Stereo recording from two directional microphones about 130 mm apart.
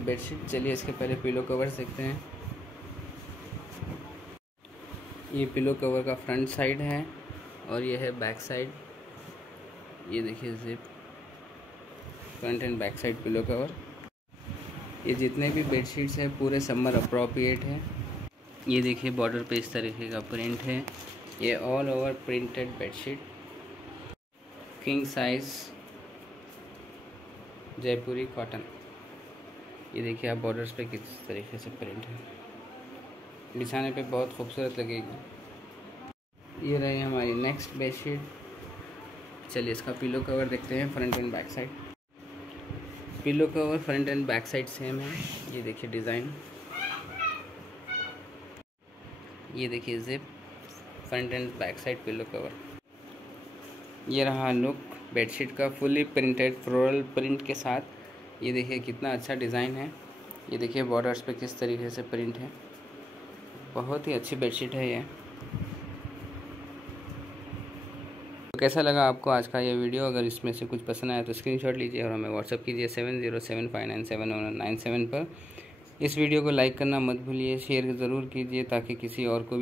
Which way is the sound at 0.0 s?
15° left (ahead or behind).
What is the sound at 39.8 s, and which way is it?
Speech, 10° left (ahead or behind).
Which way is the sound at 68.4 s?
10° right (ahead or behind).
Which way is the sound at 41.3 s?
25° left (ahead or behind).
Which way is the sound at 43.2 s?
Centre (ahead or behind).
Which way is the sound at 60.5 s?
5° right (ahead or behind).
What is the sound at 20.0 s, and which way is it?
Speech, 5° right (ahead or behind).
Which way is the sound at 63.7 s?
10° right (ahead or behind).